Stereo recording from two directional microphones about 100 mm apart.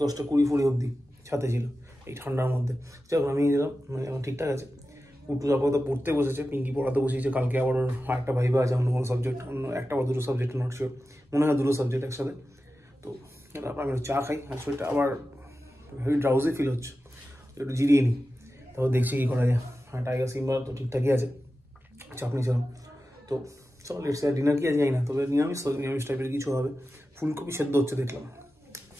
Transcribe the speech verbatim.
দশটা কুড়ি ফুড়ি অবধি ছাতে ছিল এই ঠান্ডার মধ্যে। যখন আমি দিলাম মানে এখন ঠিকঠাক আছে। পুটু আপাতত পড়তে বসেছে, পিঙ্কি পড়াতে বসেছে। কালকে আবার ওর একটা ভাইবা আছে অন্য কোনো সাবজেক্ট, অন্য একটা বা দুটো সাবজেক্ট নট শিওর, মনে হয় দুটো সাবজেক্ট একসাথে। তো তারপর আমি চা খাই, আর শরীরটা আবার হেভি ড্রাউজি ফিল হচ্ছে, একটু জিরিয়ে নিই, তারপর দেখছি কী করা যায়। হ্যাঁ টাইগার সিম্বা তো ঠিকঠাকই আছে, চাপ নিয়েছিলাম। তো চল লেটস ডিনার কি আছে জানি না, তবে নিরামিষ নিরামিষ টাইপের কিছু হবে। ফুলকপি সেদ্ধ হচ্ছে দেখলাম।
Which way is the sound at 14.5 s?
25° right (ahead or behind).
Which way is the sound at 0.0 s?
40° right (ahead or behind).